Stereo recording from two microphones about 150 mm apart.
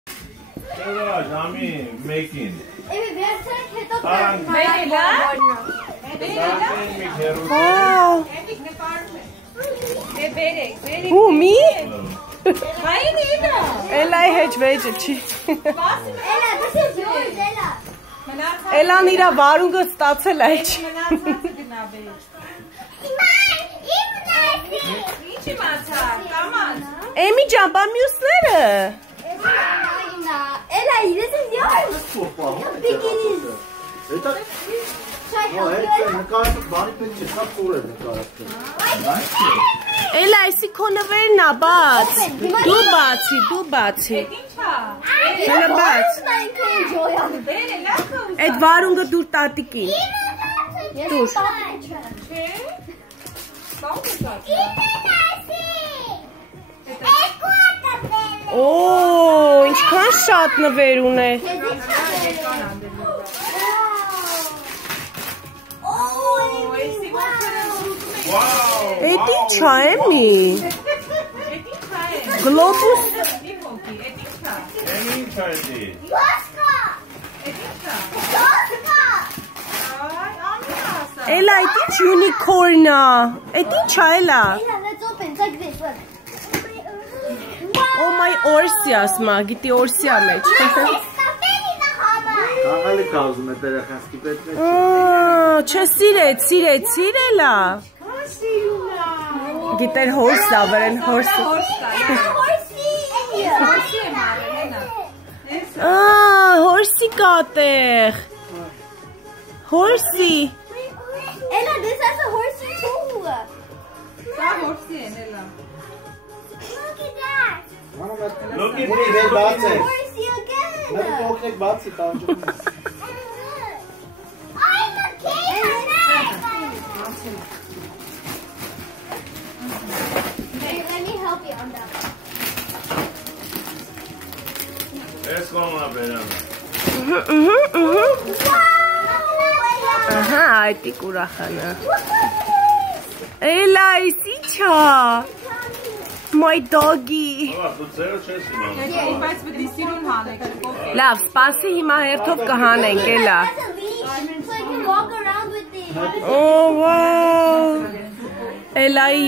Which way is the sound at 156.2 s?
5° left (ahead or behind).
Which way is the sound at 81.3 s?
15° left (ahead or behind).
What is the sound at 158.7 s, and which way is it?
A woman's voice, 25° left (ahead or behind).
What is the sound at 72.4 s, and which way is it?
Speech, 15° left (ahead or behind).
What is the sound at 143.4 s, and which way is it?
A woman's voice, 10° left (ahead or behind).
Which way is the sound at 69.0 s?
20° left (ahead or behind).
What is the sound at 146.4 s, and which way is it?
A woman's voice, 15° left (ahead or behind).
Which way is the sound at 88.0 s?
25° left (ahead or behind).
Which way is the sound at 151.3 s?
10° left (ahead or behind).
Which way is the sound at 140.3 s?
10° left (ahead or behind).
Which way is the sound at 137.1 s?
20° left (ahead or behind).